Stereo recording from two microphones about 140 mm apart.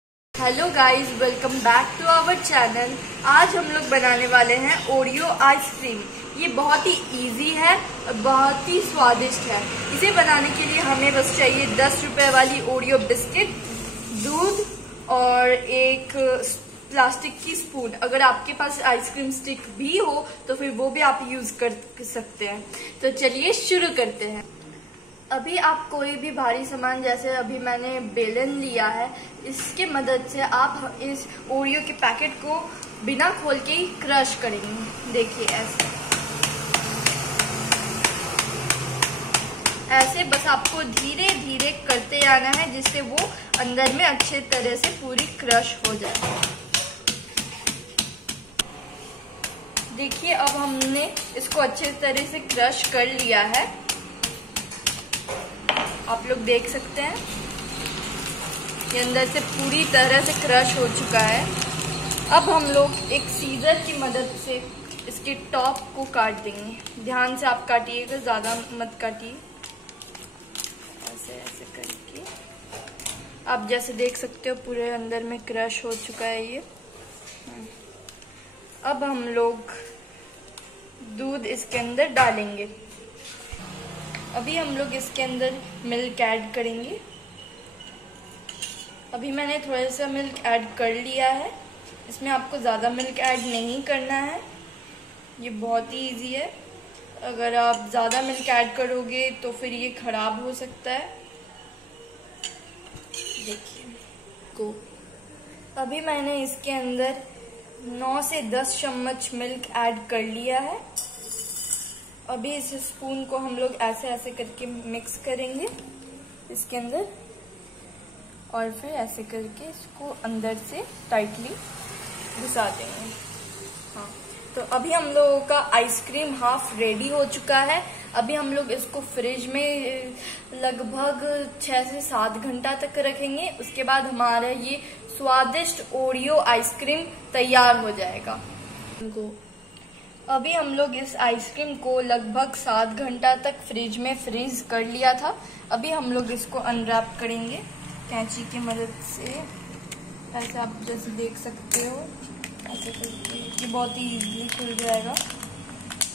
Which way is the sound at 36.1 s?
15° left (ahead or behind).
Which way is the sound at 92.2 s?
10° left (ahead or behind).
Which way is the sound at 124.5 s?
20° left (ahead or behind).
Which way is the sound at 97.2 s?
5° left (ahead or behind).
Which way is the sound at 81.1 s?
10° left (ahead or behind).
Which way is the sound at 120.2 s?
10° left (ahead or behind).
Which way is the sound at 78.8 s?
15° left (ahead or behind).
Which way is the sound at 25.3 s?
25° left (ahead or behind).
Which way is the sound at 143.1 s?
30° left (ahead or behind).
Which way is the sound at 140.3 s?
35° left (ahead or behind).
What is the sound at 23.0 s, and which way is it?
A woman's voice, 25° left (ahead or behind).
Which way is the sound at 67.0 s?
15° left (ahead or behind).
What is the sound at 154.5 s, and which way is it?
A woman's voice, 25° left (ahead or behind).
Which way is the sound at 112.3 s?
15° left (ahead or behind).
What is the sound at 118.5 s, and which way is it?
A woman's voice, 5° left (ahead or behind).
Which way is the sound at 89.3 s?
5° left (ahead or behind).